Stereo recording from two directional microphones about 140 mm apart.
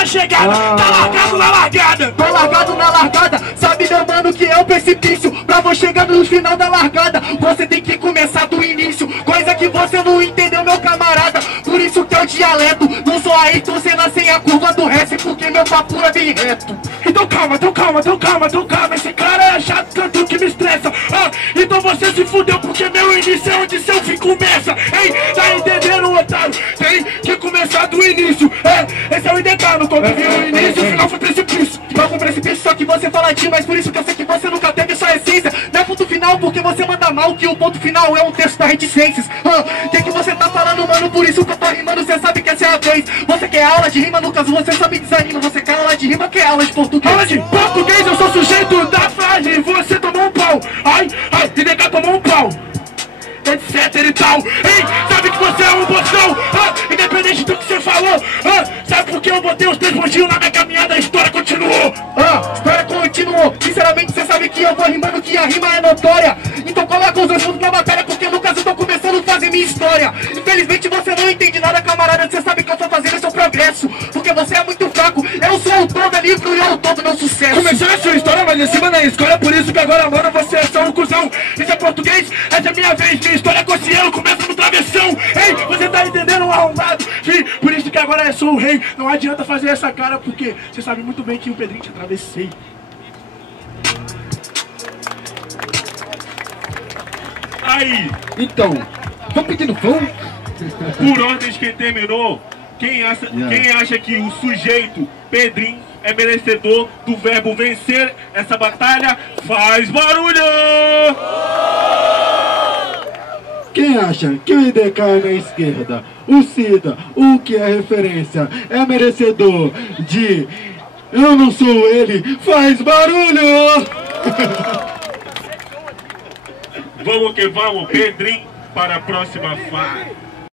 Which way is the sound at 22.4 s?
25° left (ahead or behind).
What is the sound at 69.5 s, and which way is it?
Speech, 25° left (ahead or behind).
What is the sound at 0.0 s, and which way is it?
Music, 30° left (ahead or behind).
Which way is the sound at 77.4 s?
25° left (ahead or behind).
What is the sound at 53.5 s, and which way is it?
Music, 30° left (ahead or behind).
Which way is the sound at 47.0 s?
25° left (ahead or behind).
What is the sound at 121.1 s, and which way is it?
Speech, 25° left (ahead or behind).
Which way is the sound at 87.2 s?
25° left (ahead or behind).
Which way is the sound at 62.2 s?
25° left (ahead or behind).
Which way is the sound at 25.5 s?
25° left (ahead or behind).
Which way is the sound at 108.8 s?
30° left (ahead or behind).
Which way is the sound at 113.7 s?
25° left (ahead or behind).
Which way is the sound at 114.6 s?
25° left (ahead or behind).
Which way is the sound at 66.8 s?
25° left (ahead or behind).